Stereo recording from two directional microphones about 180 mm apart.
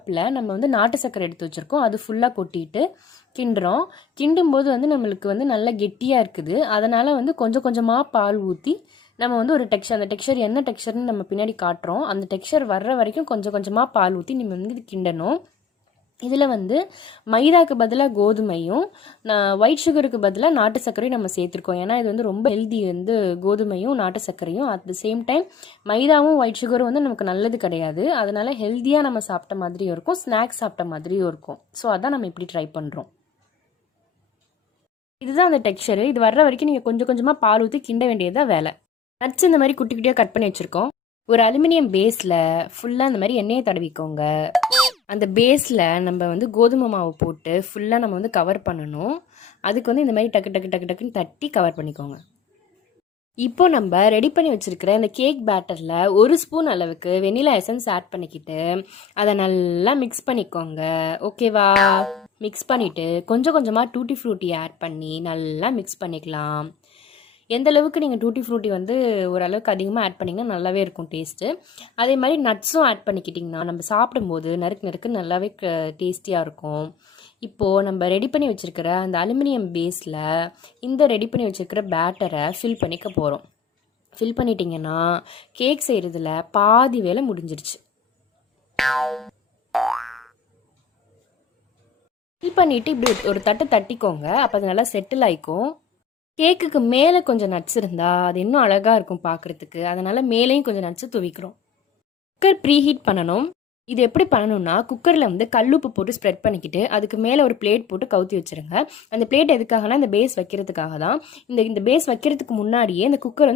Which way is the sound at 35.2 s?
30° left (ahead or behind).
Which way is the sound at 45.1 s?
45° left (ahead or behind).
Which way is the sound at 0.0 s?
30° left (ahead or behind).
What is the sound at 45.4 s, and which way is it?
A woman's voice, 45° left (ahead or behind).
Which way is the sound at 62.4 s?
30° left (ahead or behind).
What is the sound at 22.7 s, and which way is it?
A woman's voice, 30° left (ahead or behind).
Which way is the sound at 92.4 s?
30° left (ahead or behind).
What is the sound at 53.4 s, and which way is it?
Speech, 40° left (ahead or behind).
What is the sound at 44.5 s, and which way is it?
Boing, centre (ahead or behind).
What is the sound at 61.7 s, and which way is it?
Speech, centre (ahead or behind).